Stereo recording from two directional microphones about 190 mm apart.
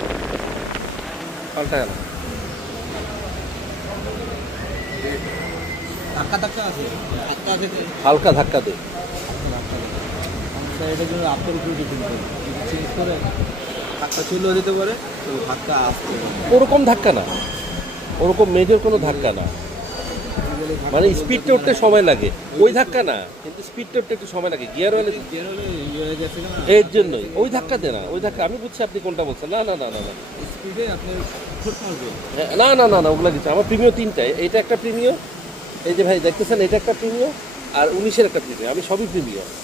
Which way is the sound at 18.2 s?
35° right (ahead or behind).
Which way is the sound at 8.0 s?
20° right (ahead or behind).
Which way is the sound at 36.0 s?
30° right (ahead or behind).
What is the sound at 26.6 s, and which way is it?
Speech, 30° right (ahead or behind).